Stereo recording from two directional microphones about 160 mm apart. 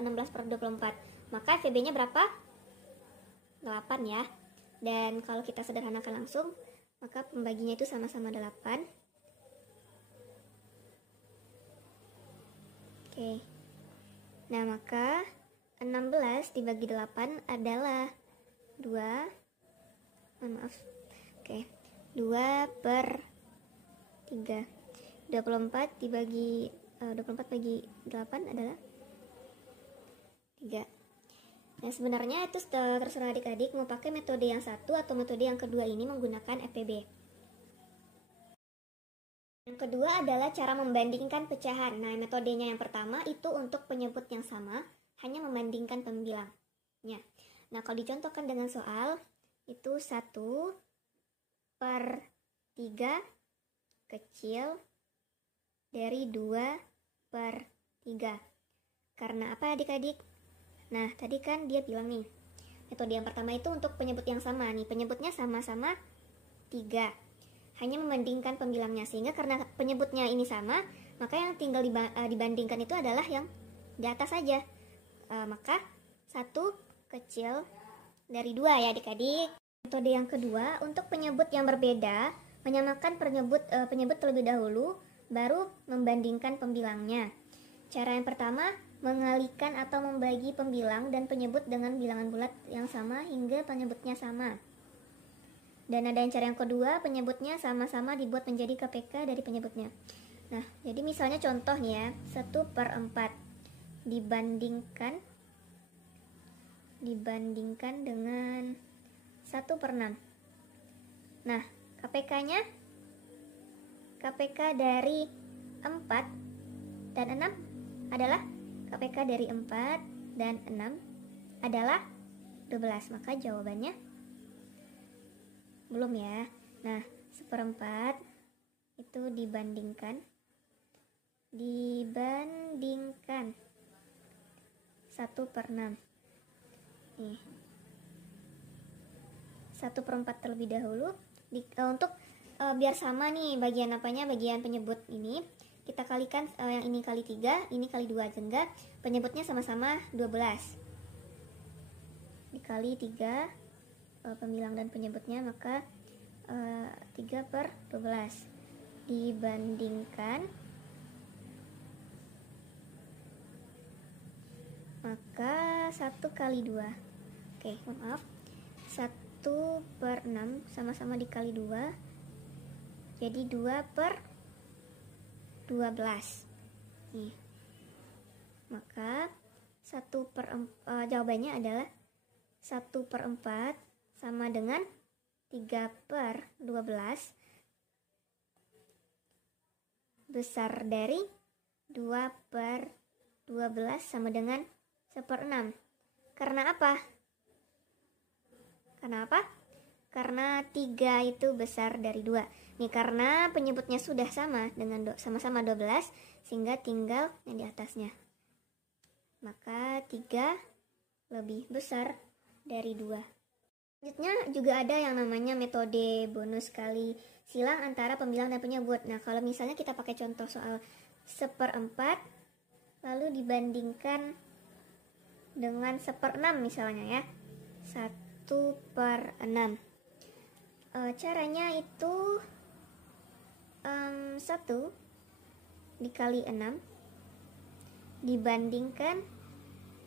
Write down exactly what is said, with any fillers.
enam belas per dua puluh empat. Maka V B-nya berapa? delapan ya. Dan kalau kita sederhanakan langsung, maka pembaginya itu sama-sama delapan. Oke. Nah, maka enam belas dibagi delapan adalah dua. Maaf. Oke. dua per tiga. dua puluh empat dibagi uh, dua puluh empat bagi delapan adalah tiga. Nah, sebenarnya itu terserah adik-adik mau pakai metode yang satu atau metode yang kedua ini menggunakan F P B. Yang kedua adalah cara membandingkan pecahan. Nah, metodenya yang pertama itu untuk penyebut yang sama, hanya membandingkan pembilangnya. Nah, kalau dicontohkan dengan soal, itu satu per tiga kecil dari dua per tiga. Karena apa adik-adik? Nah, tadi kan dia bilang nih, metode yang pertama itu untuk penyebut yang sama nih. Penyebutnya sama-sama tiga. Hanya membandingkan pembilangnya. Sehingga karena penyebutnya ini sama, maka yang tinggal dibandingkan itu adalah yang di atas saja. E, maka satu kecil dari dua ya adik-adik. Metode yang kedua, untuk penyebut yang berbeda, menyamakan penyebut, e, penyebut terlebih dahulu, baru membandingkan pembilangnya. Cara yang pertama, mengalikan atau membagi pembilang dan penyebut dengan bilangan bulat yang sama hingga penyebutnya sama. Dan ada yang cara yang kedua, penyebutnya sama-sama dibuat menjadi K P K dari penyebutnya. Nah, jadi misalnya contoh nih ya, satu per empat dibandingkan dibandingkan dengan satu per enam. Nah, K P K-nya K P K dari empat dan enam adalah K P K dari empat dan enam adalah dua belas. Maka jawabannya belum ya. Nah, seperempat itu dibandingkan dibandingkan satu per enam. Nih, satu per empat terlebih dahulu. Di, uh, untuk uh, biar sama nih bagian apanya, bagian penyebut ini kita kalikan, uh, yang ini kali tiga, ini kali dua, sehingga penyebutnya sama-sama dua belas. Dikali tiga, uh, pembilang dan penyebutnya, maka uh, tiga per dua belas. Dibandingkan, maka satu kali dua. Oke, maaf. satu per enam sama-sama dikali dua. Jadi dua per dua belas. Nih. Maka satu per uh, jawabannya adalah satu per empat sama dengan tiga per dua belas besar dari dua per dua belas sama dengan seperenam. Karena apa? Karena apa? Karena tiga itu besar dari dua. Nih, karena penyebutnya sudah sama dengan sama-sama dua belas, sehingga tinggal yang di atasnya. Maka tiga lebih besar dari dua. Selanjutnya juga ada yang namanya metode bonus kali silang antara pembilang dan penyebut. Nah, kalau misalnya kita pakai contoh soal seperempat, lalu dibandingkan dengan seperenam misalnya ya, satu per enam. E, caranya itu um, satu dikali enam dibandingkan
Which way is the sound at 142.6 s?
40° right (ahead or behind).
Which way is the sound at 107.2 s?
60° right (ahead or behind).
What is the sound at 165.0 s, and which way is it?
A woman's voice, 60° right (ahead or behind).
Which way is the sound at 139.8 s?
60° right (ahead or behind).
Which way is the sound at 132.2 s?
60° right (ahead or behind).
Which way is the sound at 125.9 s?
65° right (ahead or behind).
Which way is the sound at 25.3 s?
55° right (ahead or behind).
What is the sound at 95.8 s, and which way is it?
Speech, 55° right (ahead or behind).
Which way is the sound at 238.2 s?
55° right (ahead or behind).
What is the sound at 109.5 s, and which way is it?
A woman's voice, 65° right (ahead or behind).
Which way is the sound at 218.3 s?
55° right (ahead or behind).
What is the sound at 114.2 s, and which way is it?
A woman's voice, 60° right (ahead or behind).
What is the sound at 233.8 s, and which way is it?
A woman's voice, 60° right (ahead or behind).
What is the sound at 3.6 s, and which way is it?
A woman's voice, 35° right (ahead or behind).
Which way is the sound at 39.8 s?
45° right (ahead or behind).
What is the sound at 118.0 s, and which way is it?
A woman's voice, 65° right (ahead or behind).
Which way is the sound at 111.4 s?
65° right (ahead or behind).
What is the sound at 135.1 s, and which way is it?
A woman's voice, 65° right (ahead or behind).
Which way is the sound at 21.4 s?
50° right (ahead or behind).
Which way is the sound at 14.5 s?
50° right (ahead or behind).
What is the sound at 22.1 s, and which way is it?
A woman's voice, 40° right (ahead or behind).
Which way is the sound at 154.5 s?
60° right (ahead or behind).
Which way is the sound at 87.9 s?
50° right (ahead or behind).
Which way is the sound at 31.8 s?
35° right (ahead or behind).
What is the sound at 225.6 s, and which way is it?
A woman's voice, 55° right (ahead or behind).